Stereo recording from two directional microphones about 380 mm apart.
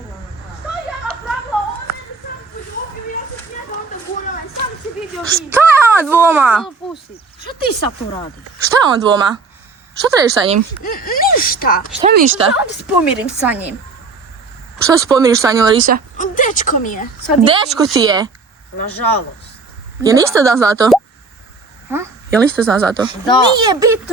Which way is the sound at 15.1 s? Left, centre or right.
Centre.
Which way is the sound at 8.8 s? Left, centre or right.
Centre.